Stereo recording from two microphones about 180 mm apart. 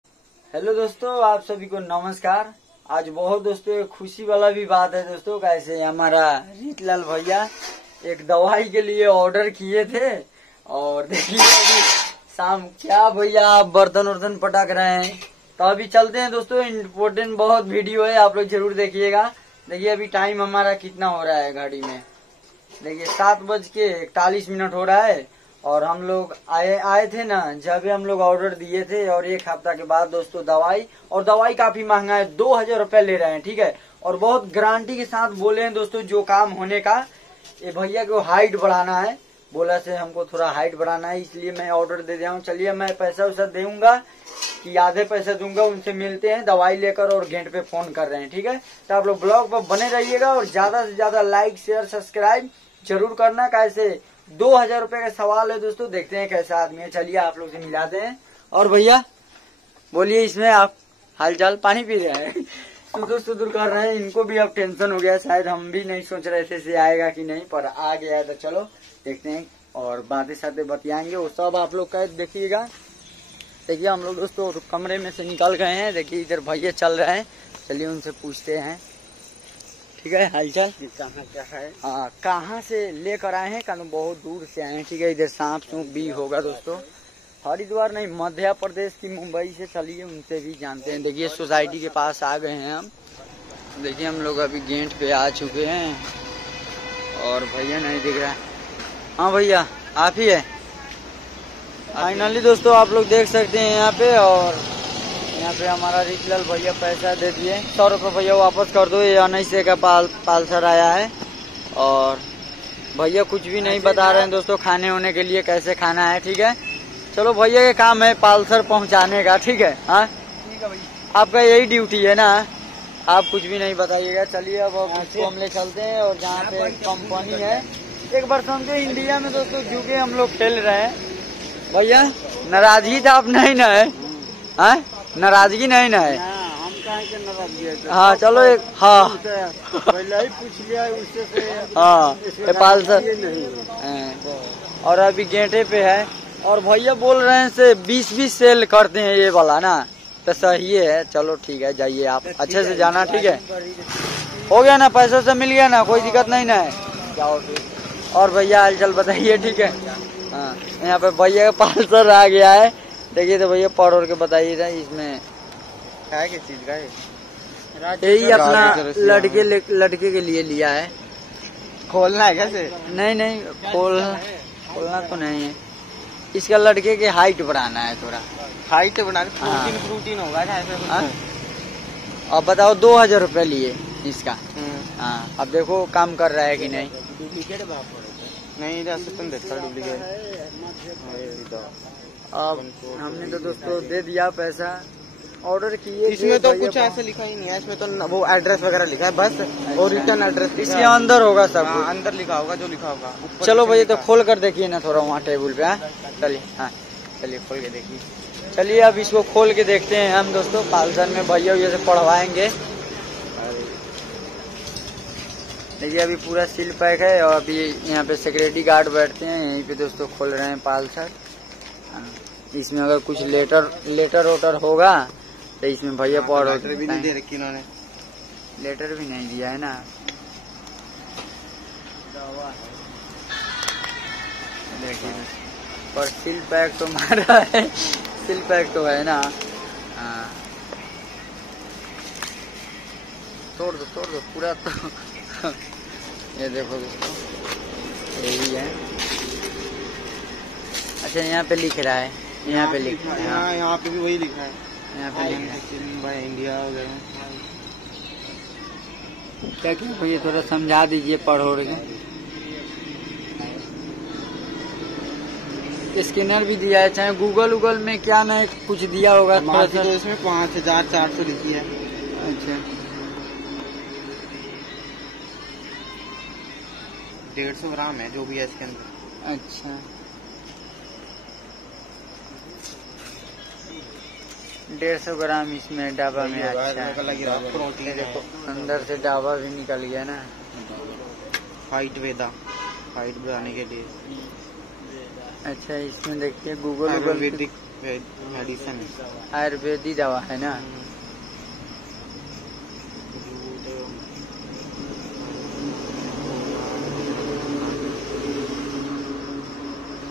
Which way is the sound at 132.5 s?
5° right (ahead or behind).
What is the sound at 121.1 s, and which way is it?
Speech, 10° left (ahead or behind).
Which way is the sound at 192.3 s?
15° right (ahead or behind).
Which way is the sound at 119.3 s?
10° left (ahead or behind).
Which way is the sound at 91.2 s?
Centre (ahead or behind).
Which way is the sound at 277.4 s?
50° right (ahead or behind).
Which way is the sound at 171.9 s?
5° left (ahead or behind).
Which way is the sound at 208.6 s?
5° right (ahead or behind).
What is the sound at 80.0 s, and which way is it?
Speech, 50° right (ahead or behind).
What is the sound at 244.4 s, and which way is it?
Speech, centre (ahead or behind).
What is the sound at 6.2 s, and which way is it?
Speech, 10° left (ahead or behind).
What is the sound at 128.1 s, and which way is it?
Speech, 10° right (ahead or behind).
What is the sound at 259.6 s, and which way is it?
A man's voice, 40° right (ahead or behind).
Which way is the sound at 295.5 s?
10° right (ahead or behind).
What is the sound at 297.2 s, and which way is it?
Speech, 40° right (ahead or behind).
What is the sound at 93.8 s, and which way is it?
Speech, 10° right (ahead or behind).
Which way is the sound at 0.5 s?
5° right (ahead or behind).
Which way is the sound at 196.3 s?
60° left (ahead or behind).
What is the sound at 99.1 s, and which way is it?
A man's voice, 10° right (ahead or behind).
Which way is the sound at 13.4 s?
35° right (ahead or behind).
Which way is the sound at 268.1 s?
30° right (ahead or behind).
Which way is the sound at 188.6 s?
10° left (ahead or behind).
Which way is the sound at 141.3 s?
10° left (ahead or behind).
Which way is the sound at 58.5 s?
45° right (ahead or behind).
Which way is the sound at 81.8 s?
20° right (ahead or behind).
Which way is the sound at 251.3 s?
10° left (ahead or behind).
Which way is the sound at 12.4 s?
10° right (ahead or behind).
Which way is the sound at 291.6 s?
45° right (ahead or behind).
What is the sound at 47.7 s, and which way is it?
Speech, 5° right (ahead or behind).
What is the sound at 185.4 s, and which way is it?
Speech, 10° right (ahead or behind).